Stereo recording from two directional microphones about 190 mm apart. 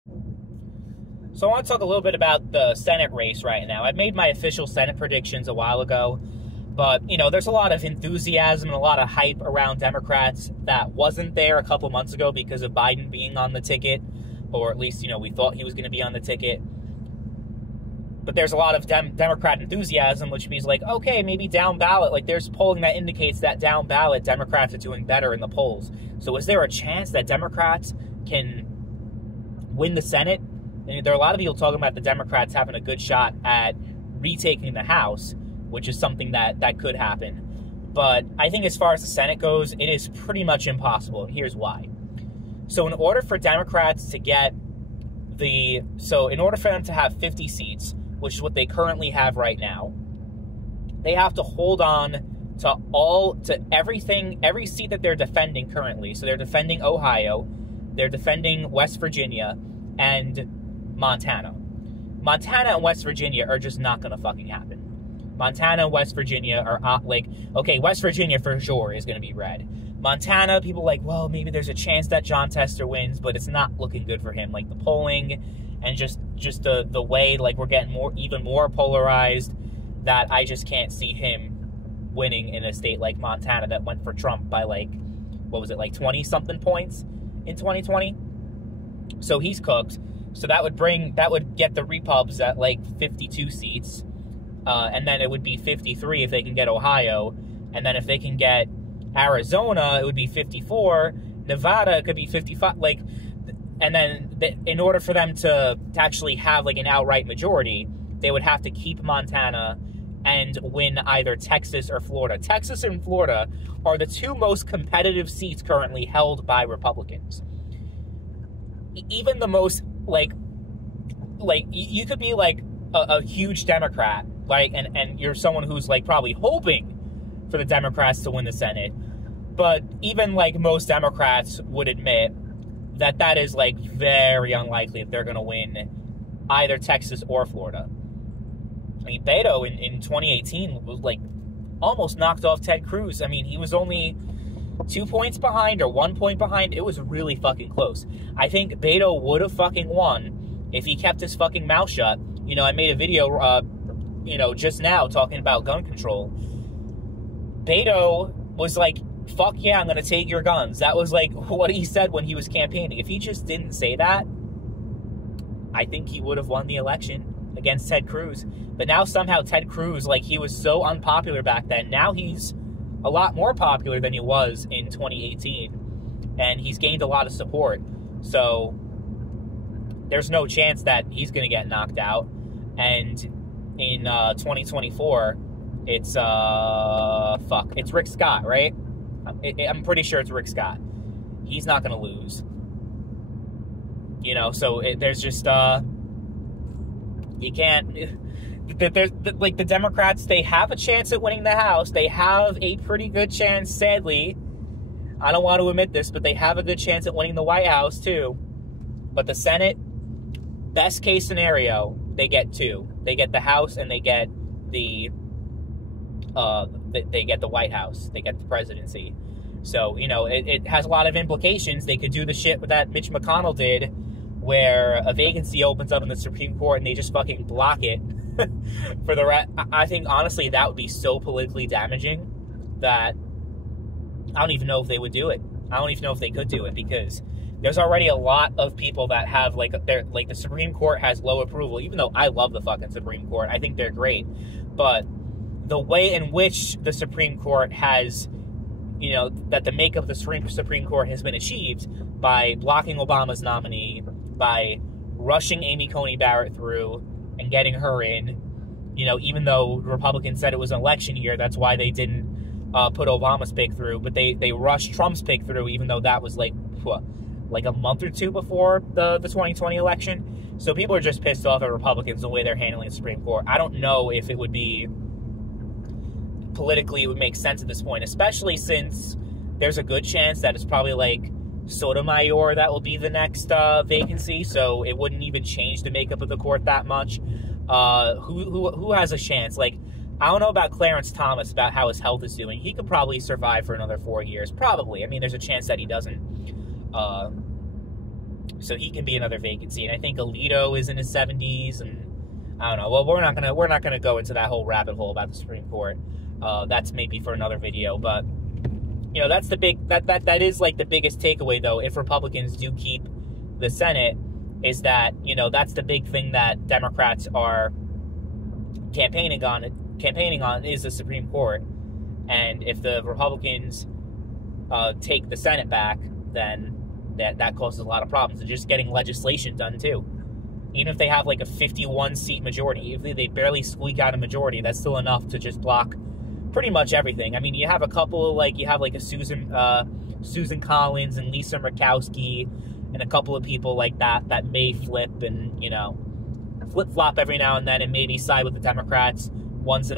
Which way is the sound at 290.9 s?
25° left (ahead or behind).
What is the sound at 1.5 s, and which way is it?
Speech, 30° left (ahead or behind).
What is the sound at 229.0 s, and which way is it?
Speech, 25° left (ahead or behind).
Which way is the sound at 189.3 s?
25° left (ahead or behind).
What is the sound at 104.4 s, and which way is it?
Speech, 25° left (ahead or behind).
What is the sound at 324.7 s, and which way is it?
Speech, 25° left (ahead or behind).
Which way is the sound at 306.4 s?
25° left (ahead or behind).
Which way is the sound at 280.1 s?
25° left (ahead or behind).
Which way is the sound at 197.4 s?
25° left (ahead or behind).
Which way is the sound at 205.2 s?
25° left (ahead or behind).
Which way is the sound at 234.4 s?
25° left (ahead or behind).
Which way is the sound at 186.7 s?
25° left (ahead or behind).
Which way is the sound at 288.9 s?
25° left (ahead or behind).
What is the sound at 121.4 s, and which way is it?
Speech, 25° left (ahead or behind).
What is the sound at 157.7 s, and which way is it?
Speech, 25° left (ahead or behind).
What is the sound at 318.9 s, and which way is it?
Speech, 25° left (ahead or behind).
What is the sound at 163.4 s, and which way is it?
Speech, 25° left (ahead or behind).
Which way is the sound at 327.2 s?
25° left (ahead or behind).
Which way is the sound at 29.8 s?
25° left (ahead or behind).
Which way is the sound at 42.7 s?
25° left (ahead or behind).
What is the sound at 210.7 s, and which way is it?
Speech, 25° left (ahead or behind).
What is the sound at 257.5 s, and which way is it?
Speech, 25° left (ahead or behind).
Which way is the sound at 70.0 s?
30° left (ahead or behind).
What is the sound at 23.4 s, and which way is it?
Speech, 25° left (ahead or behind).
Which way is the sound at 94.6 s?
25° left (ahead or behind).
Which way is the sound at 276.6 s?
25° left (ahead or behind).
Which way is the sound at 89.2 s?
30° left (ahead or behind).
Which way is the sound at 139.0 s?
30° left (ahead or behind).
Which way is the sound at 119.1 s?
25° left (ahead or behind).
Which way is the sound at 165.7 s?
25° left (ahead or behind).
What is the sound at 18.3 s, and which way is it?
Speech, 30° left (ahead or behind).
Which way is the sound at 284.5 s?
25° left (ahead or behind).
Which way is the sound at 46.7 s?
30° left (ahead or behind).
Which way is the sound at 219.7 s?
25° left (ahead or behind).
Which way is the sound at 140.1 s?
25° left (ahead or behind).